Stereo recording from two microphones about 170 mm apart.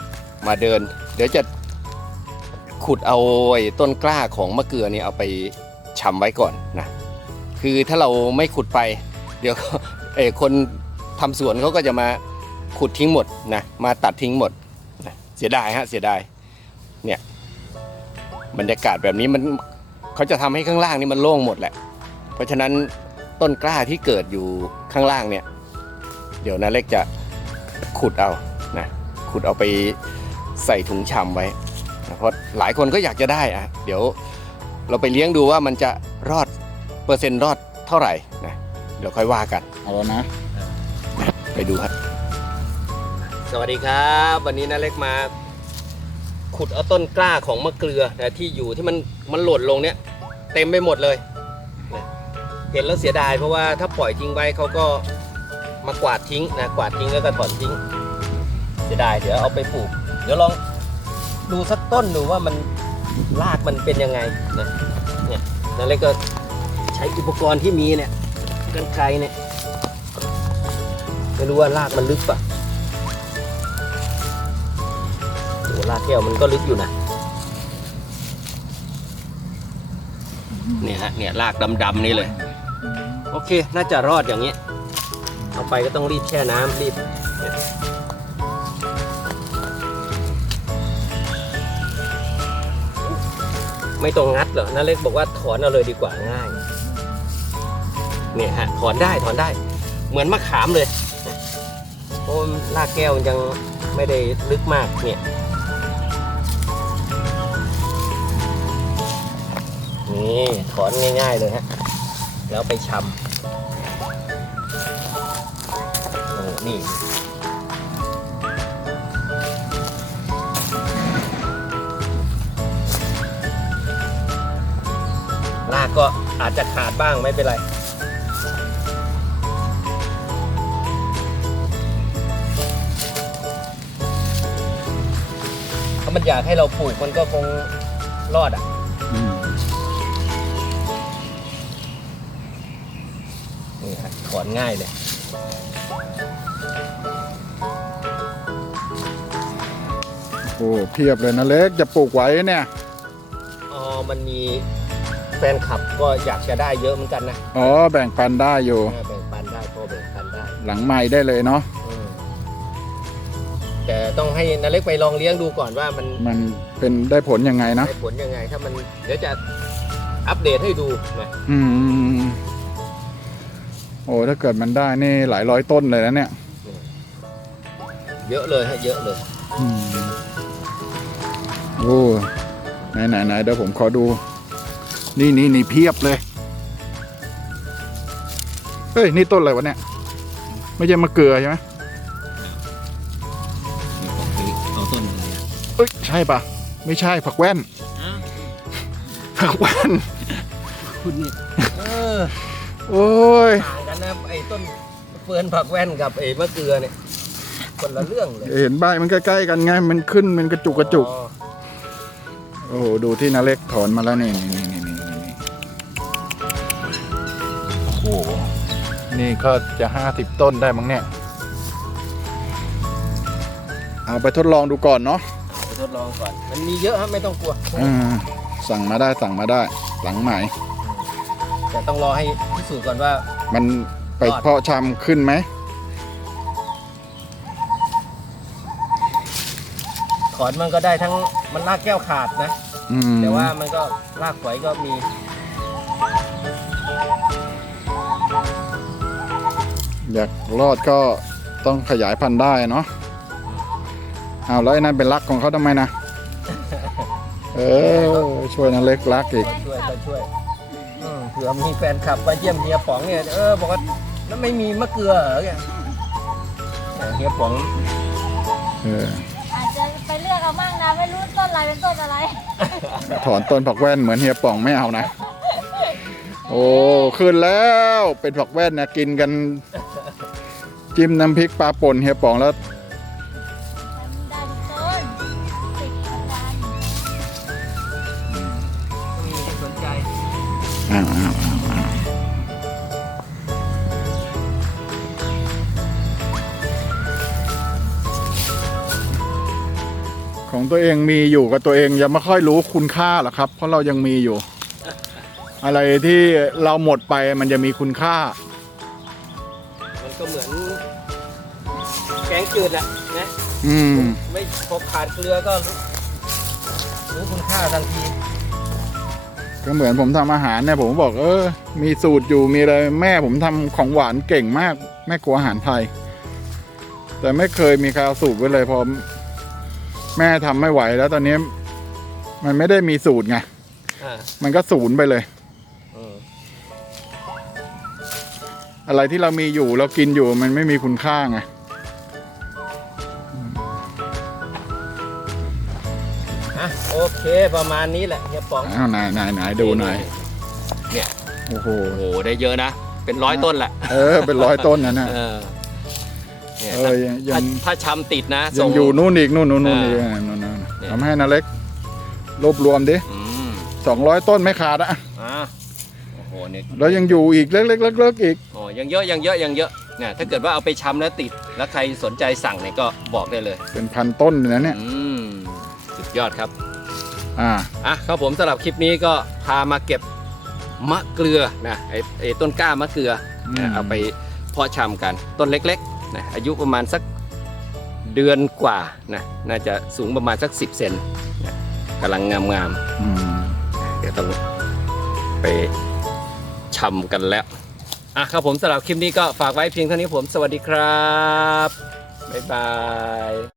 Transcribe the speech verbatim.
มาเดินเดี๋ยวจะขุดเอาต้นกล้าของมะเกลือนี่เอาไปชำไว้ก่อนนะคือถ้าเราไม่ขุดไปเดี๋ยวเออคนทำสวนเขาก็จะมาขุดทิ้งหมดนะมาตัดทิ้งหมดนะเสียดายฮะเสียดายเนี่ยบรรยากาศแบบนี้มันเขาจะทำให้ข้างล่างนี่มันโล่งหมดแหละเพราะฉะนั้นต้นกล้าที่เกิดอยู่ข้างล่างเนี่ยเดี๋ยวนาเล็กจะขุดเอานะขุดเอาไปใส่ถุงชำไว้นะเพราะหลายคนก็อยากจะได้อะเดี๋ยวเราไปเลี้ยงดูว่ามันจะรอดเปอร์เซ็นต์รอดเท่าไหร่นะเดี๋ยวค่อยว่ากันเอาแล้วนะไปดูครับสวัสดีครับวันนี้นาเล็กมาขุดเอาต้นกล้าของมะเกลือนะที่อยู่ที่มันมันหล่นลงเนี่ยเต็มไปหมดเลยนะเห็นแล้วเสียดายเพราะว่าถ้าปล่อยทิ้งไว้เขาก็มากวาดทิ้งนะกวาดทิ้งแล้วก็ถอนทิ้งเสียดายเดี๋ยวเอาไปปลูกเดี๋ยวลองดูสักต้นดูว่ามันรากมันเป็นยังไงนะเนี่ยนาเล็กก็ใช้อุปกรณ์ที่มีเนี่ยกรรไกรเนี่ยไม่รู้ว่ารากมันลึกป่ะโอ้รากแก้วมันก็ลึกอยู่นะเนี่ยฮะเนี่ยรากดำๆนี่เลยโอเคน่าจะรอดอย่างนี้เอาไปก็ต้องรีบแช่น้ำรีบไม่ต้องงัดเหรอนาเล็กบอกว่าถอนเอาเลยดีกว่าง่ายเนี่ยฮะถอนได้ถอนได้เหมือนมะขามเลยเพราะรากแก้วยังไม่ได้ลึกมากเนี่ยนี่ถอนง่ายๆเลยฮะแล้วไปชำโอ้นี่รากก็อาจจะขาดบ้างไม่เป็นไรถ้ามันอยากให้เราปลูกมันก็คงรอดอ่ะนี่ฮะถอนง่ายเลยโอ้เพียบเลยนะเล็กจะปลูกไว้เนี่ยอ๋อมันมีแฟนคลับก็อยากจะได้เยอะเหมือนกันนะอ๋อแบ่งปันได้อยู่แบ่งปันได้พอแบ่งปันได้หลังไม้ได้เลยเนาะแต่ต้องให้นาเล็กไปลองเลี้ยงดูก่อนว่ามันมันเป็นได้ผลยังไงนะได้ผลยังไงถ้ามันเดี๋ยวจะอัปเดตให้ดูนะอืมโอ้ถ้าเกิดมันได้นี่หลายร้อยต้นเลยนะเนี่ยเยอะเลยฮะเยอะเลยอืมโอ้ไหนไหนไหนเดี๋ยวผมขอดูนี่นี่นี่เพียบเลยเฮ้ยนี่ต้นอะไรวะเนี่ยไม่ใช่มะเกลือใช่ไหมเอาต้นอะไรเอ้ยใช่ปะไม่ใช่ผักแว่นผักแว่นคุณนี่เออโอ้ยต่างกันนะไอ้ต้น เฟื่อนผักแว่นกับไอ้มะเกลือเนี่ยคนละเรื่องเลยเห็นใบมันใกล้ๆกันไงมันขึ้นมันกระจุกกระจุกโอ้โหดูที่นาเล็กถอนมาแล้วนี่นี่นี่นี่โอ้โหนี่ก็จะห้าสิบต้นได้มั้งเนี่ยเอาไปทดลองดูก่อนเนาะไปทดลองก่อนมันมีเยอะครับไม่ต้องกลัวอืมสั่งมาได้สั่งมาได้หลังใหม่แต่ต้องรอให้พิสูจน์ก่อนว่ามันไปเพาะชำขึ้นไหมถอนมันก็ได้ทั้งมันรากแก้วขาดนะแต่ว่ามันก็รากฝอยก็มีอยากรอดก็ต้องขยายพันธุ์ได้เนาะเอาแล้วไอ้นั่นเป็นรักของเขาทำไมนะเออช่วยนั่นเล็กรักอีกช่วยช่วยเผื่อมีแฟนคลับมาเยี่ยมเฮียป๋องเนี่ยเออบอกว่าแล้วไม่มีมะเกลือเหรอเนี่ยเฮียป๋องเอออาจจะไปเลือกเอามั่งนะไม่รู้ต้นอะไรเป็นต้นอะไรถอนต้นผักแว่นเหมือนเฮียป๋องไม่เอานะโอ้ขึ้นแล้วเป็นผักแว่นนะกินกันจิ้มน้ำพริกปลาป่นเฮียป๋องแล้วอ้าวอ้าวอ้าวอ้าวของตัวเองมีอยู่กับตัวเองยังไม่ค่อยรู้คุณค่าหรอกครับเพราะเรายังมีอยู่อะไรที่เราหมดไปมันจะมีคุณค่ามันก็เหมือนแกงจืดแหละนะอืมไม่พอขาดเกลือก็รู้คุณค่าทันทีก็เหมือนผมทำอาหารเนี่ยผมบอกเออมีสูตรอยู่มีอะไรแม่ผมทำของหวานเก่งมากแม่ครัวอาหารไทยแต่ไม่เคยมีใครเอาสูตรไว้เลยพอแม่ทำไม่ไหวแล้วตอนนี้มันไม่ได้มีสูตรไงมันก็ศูนย์ไปเลยอะไรที่เรามีอยู่เรากินอยู่มันไม่มีคุณค่าไงโอเคประมาณนี้แหละเฮียป๋องอ้าวไหนไหนไหนดูหน่อยเนี่ยโอ้โหโอ้โหได้เยอะนะเป็นร้อยต้นแหละเออเป็นร้อยต้นนะเนี่ยเออยังถ้าชำติดนะยังอยู่นู่นอีกนู่นนู่นนู่นอีกนู่นนู่นทำให้นาเล็กรวบรวมดิสองร้อยต้นไม่ขาดอ่ะโอ้โหเนี่ยแล้วยังอยู่อีกเล็กๆเล็กๆอีกโอ้ยังเยอะยังเยอะยังเยอะเนี่ยถ้าเกิดว่าเอาไปชำแล้วติดแล้วใครสนใจสั่งเนี่ยก็บอกได้เลยเป็นพันต้นนะเนี่ยสุดยอดครับอ่าอ่ะครับผมสำหรับคลิปนี้ก็พามาเก็บมะเกลือนะไอ้ไอ้ต้นกล้ามะเกลือนะเอาไปเพาะชำกันต้นเล็กๆนะอายุประมาณสักเดือนกว่านะน่าจะสูงประมาณสักสิบเซนนะกำลังงามๆเดี๋ยวต้องไปชำกันแล้วอ่ะครับผมสำหรับคลิปนี้ก็ฝากไว้เพียงเท่านี้ผมสวัสดีครับบ๊ายบาย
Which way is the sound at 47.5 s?
Centre (ahead or behind).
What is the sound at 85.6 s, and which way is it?
Speech, 5° right (ahead or behind).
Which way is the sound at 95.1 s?
Centre (ahead or behind).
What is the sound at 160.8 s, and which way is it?
Speech, 10° left (ahead or behind).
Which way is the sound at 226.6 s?
Centre (ahead or behind).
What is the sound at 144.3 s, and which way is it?
Speech, centre (ahead or behind).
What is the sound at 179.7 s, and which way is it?
Music, centre (ahead or behind).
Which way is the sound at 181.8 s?
5° left (ahead or behind).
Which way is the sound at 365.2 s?
10° left (ahead or behind).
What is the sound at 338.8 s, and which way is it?
Speech, 5° right (ahead or behind).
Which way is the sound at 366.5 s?
5° left (ahead or behind).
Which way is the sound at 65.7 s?
Centre (ahead or behind).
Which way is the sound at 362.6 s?
Centre (ahead or behind).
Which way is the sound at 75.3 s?
Centre (ahead or behind).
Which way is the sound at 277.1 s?
5° left (ahead or behind).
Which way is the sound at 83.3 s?
Centre (ahead or behind).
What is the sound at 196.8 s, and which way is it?
Speech, 5° right (ahead or behind).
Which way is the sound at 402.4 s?
5° left (ahead or behind).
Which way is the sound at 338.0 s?
Centre (ahead or behind).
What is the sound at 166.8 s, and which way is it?
Speech, 10° left (ahead or behind).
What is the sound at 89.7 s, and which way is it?
Music, centre (ahead or behind).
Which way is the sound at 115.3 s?
10° right (ahead or behind).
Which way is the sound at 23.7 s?
5° left (ahead or behind).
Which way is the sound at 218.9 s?
5° right (ahead or behind).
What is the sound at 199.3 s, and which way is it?
Speech, centre (ahead or behind).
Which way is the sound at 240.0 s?
Centre (ahead or behind).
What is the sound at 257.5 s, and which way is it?
Speech, 5° left (ahead or behind).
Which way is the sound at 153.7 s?
Centre (ahead or behind).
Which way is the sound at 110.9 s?
20° right (ahead or behind).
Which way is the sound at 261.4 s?
15° right (ahead or behind).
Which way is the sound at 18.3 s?
Centre (ahead or behind).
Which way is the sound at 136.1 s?
Centre (ahead or behind).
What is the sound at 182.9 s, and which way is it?
Speech, 15° left (ahead or behind).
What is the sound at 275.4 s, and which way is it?
Music, 20° left (ahead or behind).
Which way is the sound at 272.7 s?
15° left (ahead or behind).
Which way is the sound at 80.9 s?
Centre (ahead or behind).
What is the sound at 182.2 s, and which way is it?
Music, centre (ahead or behind).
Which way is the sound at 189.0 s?
10° right (ahead or behind).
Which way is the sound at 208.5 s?
15° left (ahead or behind).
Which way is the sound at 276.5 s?
25° left (ahead or behind).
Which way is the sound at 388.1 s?
5° right (ahead or behind).